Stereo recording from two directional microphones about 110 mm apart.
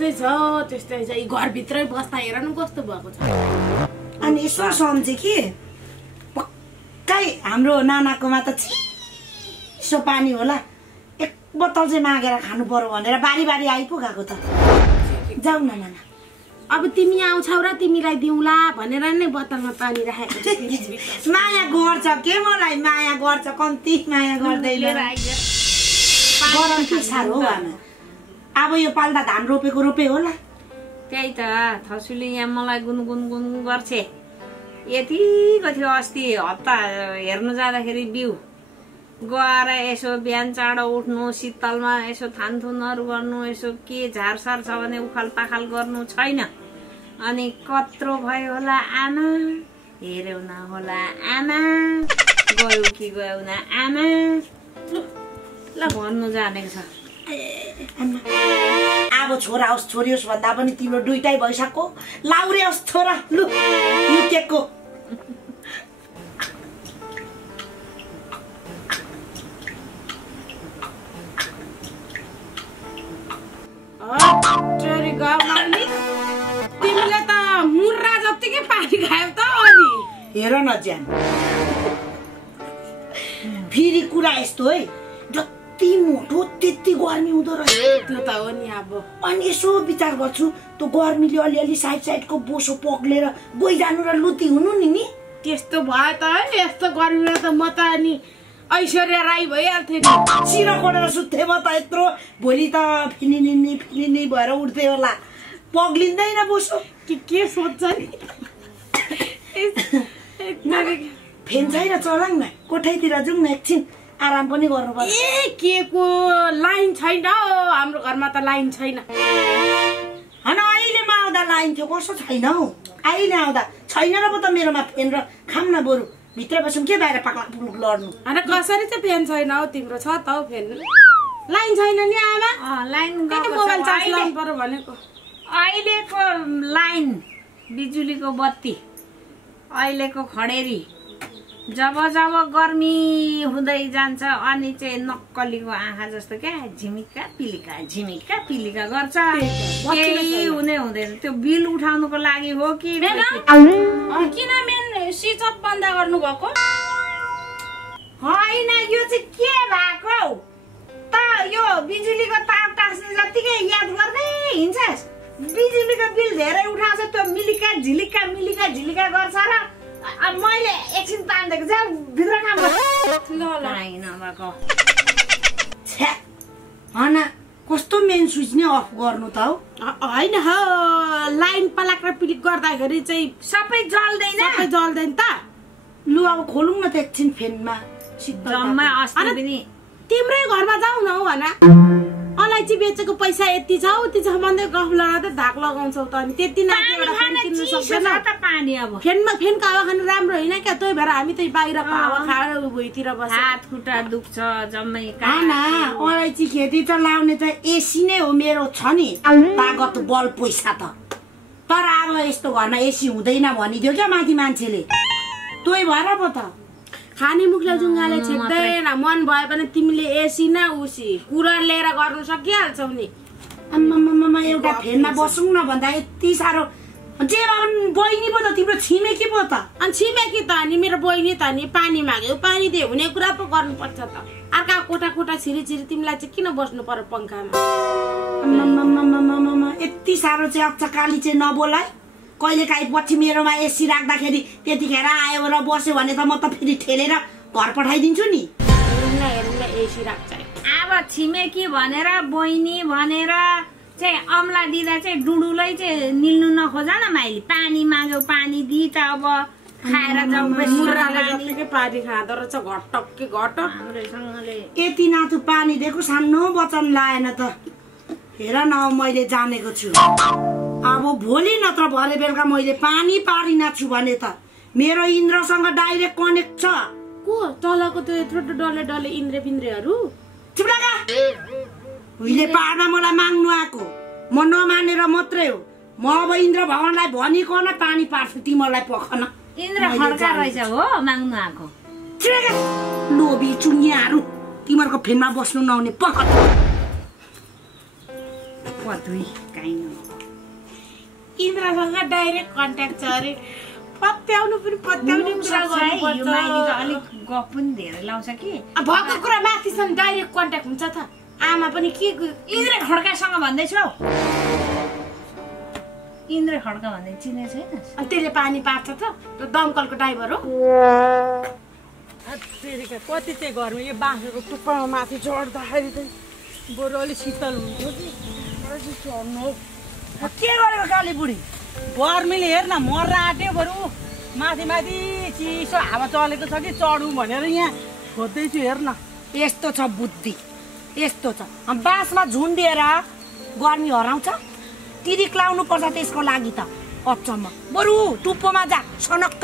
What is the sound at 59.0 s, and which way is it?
Speech, 10° left (ahead or behind).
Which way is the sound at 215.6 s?
15° left (ahead or behind).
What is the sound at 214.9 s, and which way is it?
Music, centre (ahead or behind).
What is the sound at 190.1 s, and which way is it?
A woman's voice, centre (ahead or behind).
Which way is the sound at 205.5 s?
10° left (ahead or behind).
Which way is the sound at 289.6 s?
10° right (ahead or behind).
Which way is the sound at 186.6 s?
15° left (ahead or behind).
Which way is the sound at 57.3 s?
Centre (ahead or behind).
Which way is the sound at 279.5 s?
5° left (ahead or behind).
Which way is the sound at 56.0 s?
10° right (ahead or behind).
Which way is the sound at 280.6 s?
15° left (ahead or behind).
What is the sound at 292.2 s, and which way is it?
Speech, 20° left (ahead or behind).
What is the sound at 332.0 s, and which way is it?
A woman's voice, 5° right (ahead or behind).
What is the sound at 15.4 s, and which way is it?
A woman's voice, centre (ahead or behind).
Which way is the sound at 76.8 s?
5° left (ahead or behind).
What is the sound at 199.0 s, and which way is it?
A woman's voice, 5° left (ahead or behind).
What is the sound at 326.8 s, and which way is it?
Speech, 5° right (ahead or behind).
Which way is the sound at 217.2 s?
5° left (ahead or behind).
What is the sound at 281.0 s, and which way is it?
A child's voice, centre (ahead or behind).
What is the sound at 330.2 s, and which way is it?
A woman's voice, 20° left (ahead or behind).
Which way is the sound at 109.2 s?
Centre (ahead or behind).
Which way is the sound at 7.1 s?
10° left (ahead or behind).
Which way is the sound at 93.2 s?
10° left (ahead or behind).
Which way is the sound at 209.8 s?
15° left (ahead or behind).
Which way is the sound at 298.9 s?
Centre (ahead or behind).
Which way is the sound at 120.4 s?
15° left (ahead or behind).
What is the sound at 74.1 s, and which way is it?
Music, centre (ahead or behind).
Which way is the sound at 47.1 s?
10° right (ahead or behind).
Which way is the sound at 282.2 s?
20° left (ahead or behind).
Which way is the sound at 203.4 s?
10° right (ahead or behind).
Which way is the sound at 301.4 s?
5° left (ahead or behind).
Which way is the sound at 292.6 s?
Centre (ahead or behind).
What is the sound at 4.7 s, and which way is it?
A woman's voice, 15° left (ahead or behind).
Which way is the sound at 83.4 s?
5° left (ahead or behind).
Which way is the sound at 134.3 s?
Centre (ahead or behind).